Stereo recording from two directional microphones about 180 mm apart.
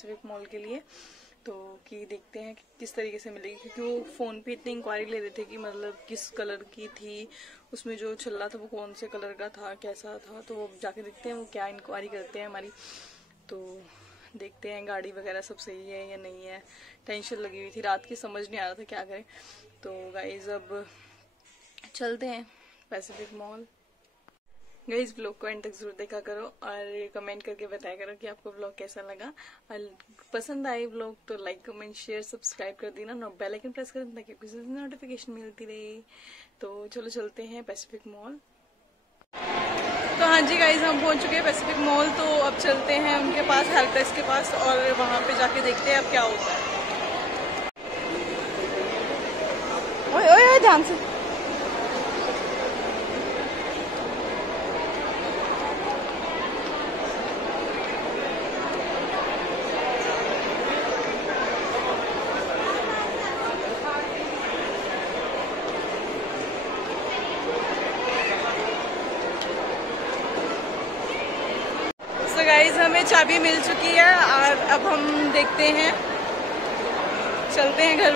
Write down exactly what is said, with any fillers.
Pacific mall के लिए, तो कि देखते हैं कि किस तरीके से मिलेगी, क्योंकि वो फ़ोन पे इतनी इंक्वायरी ले रहे थे कि मतलब किस कलर की थी, उसमें जो चल रहा था वो कौन से कलर का था, कैसा था। तो जाके देखते हैं वो क्या इंक्वायरी करते हैं हमारी, तो देखते हैं गाड़ी वगैरह सब सही है या नहीं है। टेंशन लगी हुई थी रात की, समझ नहीं आ रहा था क्या करें। तो गाइज अब चलते हैं पैसिफिक मॉल। गाइज व्लॉग को एंड तक जरूर देखा करो और कमेंट करके बताया करो कि आपको व्लॉग कैसा लगा, और पसंद आए व्लॉग तो लाइक कमेंट शेयर सब्सक्राइब कर देना, और बेल आइकन प्रेस कर देना ताकि किसी नोटिफिकेशन मिलती रहे। तो चलो चलते हैं पैसिफिक मॉल। तो हाँ जी गाइज हम पहुंच चुके हैं पैसिफिक मॉल, तो अब चलते हैं उनके पास, हेल्प डेस्क के पास, और वहाँ पे जाके देखते हैं अब क्या होता है। ओए ओए ध्यान से। गाइज हमें चाबी मिल चुकी है और अब हम देखते हैं, चलते हैं घर।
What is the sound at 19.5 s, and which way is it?
Speech, centre (ahead or behind).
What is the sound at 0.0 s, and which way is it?
A woman's voice, centre (ahead or behind).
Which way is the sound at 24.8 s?
5° right (ahead or behind).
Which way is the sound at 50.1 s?
25° right (ahead or behind).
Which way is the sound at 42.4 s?
Centre (ahead or behind).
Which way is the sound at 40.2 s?
Centre (ahead or behind).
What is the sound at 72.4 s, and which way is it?
A woman's voice, centre (ahead or behind).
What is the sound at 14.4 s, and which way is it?
A woman's voice, centre (ahead or behind).